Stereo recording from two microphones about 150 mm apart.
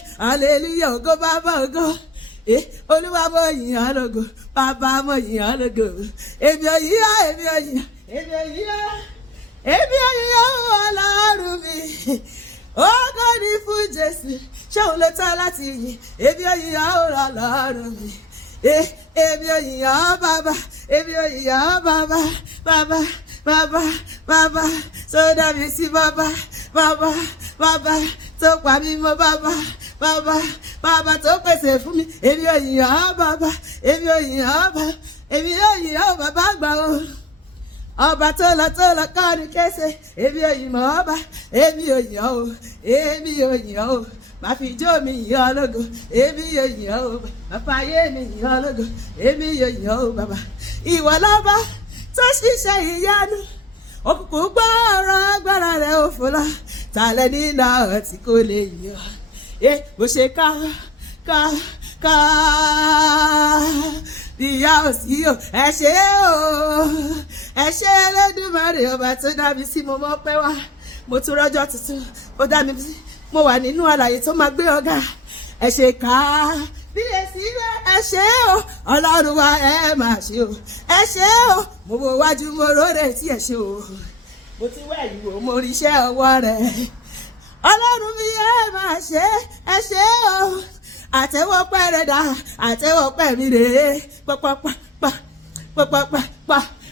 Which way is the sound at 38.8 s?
20° left (ahead or behind).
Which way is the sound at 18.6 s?
20° left (ahead or behind).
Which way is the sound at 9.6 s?
15° left (ahead or behind).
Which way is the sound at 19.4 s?
20° left (ahead or behind).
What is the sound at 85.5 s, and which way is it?
Speech, 20° left (ahead or behind).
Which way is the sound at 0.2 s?
20° left (ahead or behind).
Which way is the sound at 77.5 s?
20° left (ahead or behind).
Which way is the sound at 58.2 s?
25° left (ahead or behind).